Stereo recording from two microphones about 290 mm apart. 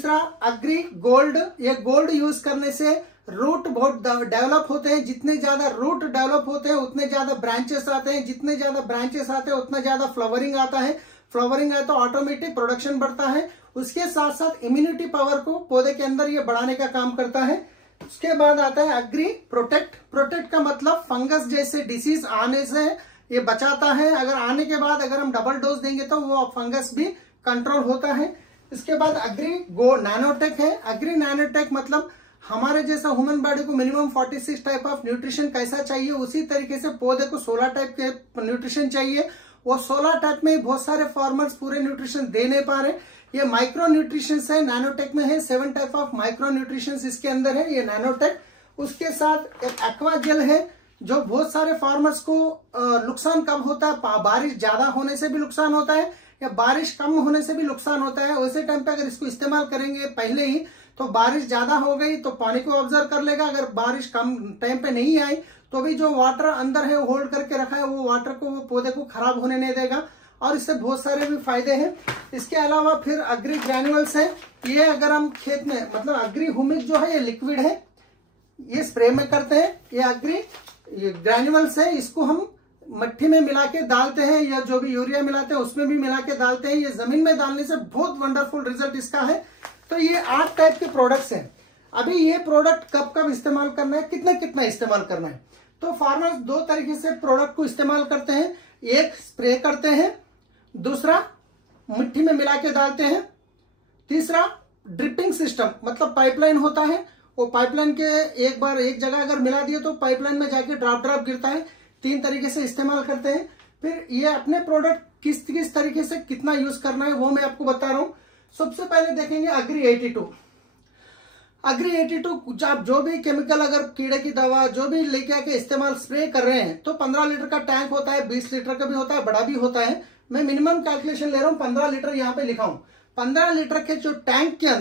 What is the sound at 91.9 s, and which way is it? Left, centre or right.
Speech, centre.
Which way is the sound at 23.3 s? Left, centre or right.
Centre.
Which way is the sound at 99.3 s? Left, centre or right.
Centre.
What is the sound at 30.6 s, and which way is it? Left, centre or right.
Speech, centre.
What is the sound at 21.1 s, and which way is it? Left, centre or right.
Speech, centre.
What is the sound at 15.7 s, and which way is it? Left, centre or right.
Speech, centre.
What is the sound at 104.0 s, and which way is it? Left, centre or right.
Speech, centre.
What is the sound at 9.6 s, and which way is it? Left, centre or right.
Speech, centre.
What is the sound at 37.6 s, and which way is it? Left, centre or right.
Speech, centre.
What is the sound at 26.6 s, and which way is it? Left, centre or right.
Speech, centre.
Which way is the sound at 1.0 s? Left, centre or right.
Centre.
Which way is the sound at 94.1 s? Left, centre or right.
Centre.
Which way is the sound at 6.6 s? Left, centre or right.
Centre.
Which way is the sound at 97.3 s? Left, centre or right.
Centre.